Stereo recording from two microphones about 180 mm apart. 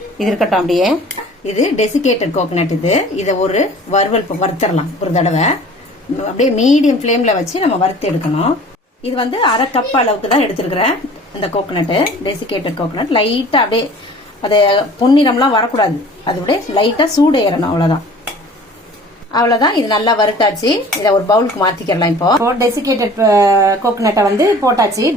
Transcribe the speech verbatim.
இது இருக்கட்டும் அப்படியே. இது டெசிகேட்டட் கோகனட். இது இதை ஒரு வறுவல் வறுத்தரலாம் ஒரு தடவை. அப்படியே மீடியம் ஃப்ளேம்ல வச்சு நம்ம வறுத்து எடுக்கணும். இது வந்து அரை கப் அளவுக்கு தான் எடுத்துருக்கிறேன் இந்த கோகனட்டு, டெசிகேட்டட் கோகனட். லைட்டா அப்படியே அது பொன்னிறம்லாம் வரக்கூடாது, அது அப்படியே லைட்டா சூடு ஏறணும், அவ்வளவுதான். அவ்வளவுதான். இது நல்லா வறுத்தாச்சு. இதை ஒரு பவுலுக்கு மாத்திக்கலாம். இப்போ டெசிகேட்டட் கோகனட்டை வந்து போட்டாச்சு.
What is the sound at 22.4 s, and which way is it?
Speech, 15° right (ahead or behind).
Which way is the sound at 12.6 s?
30° left (ahead or behind).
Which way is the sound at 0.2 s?
Centre (ahead or behind).